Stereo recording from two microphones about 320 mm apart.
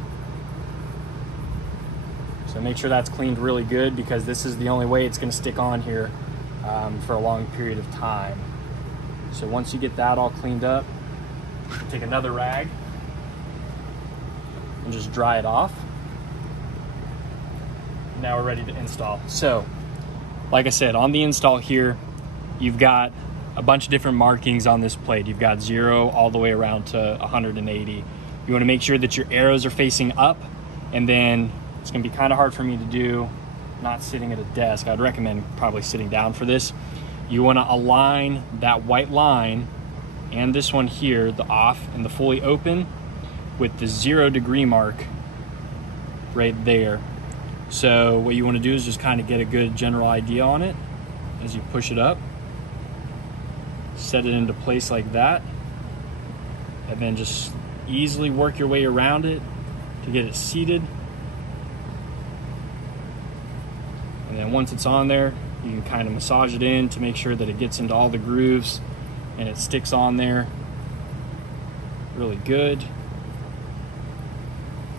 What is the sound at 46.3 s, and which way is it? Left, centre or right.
Speech, right.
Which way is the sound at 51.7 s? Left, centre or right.
Right.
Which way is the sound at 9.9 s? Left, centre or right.
Centre.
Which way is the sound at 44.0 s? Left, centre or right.
Right.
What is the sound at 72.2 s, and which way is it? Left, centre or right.
Speech, right.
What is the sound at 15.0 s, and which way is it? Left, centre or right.
Speech, centre.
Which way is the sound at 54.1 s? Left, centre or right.
Right.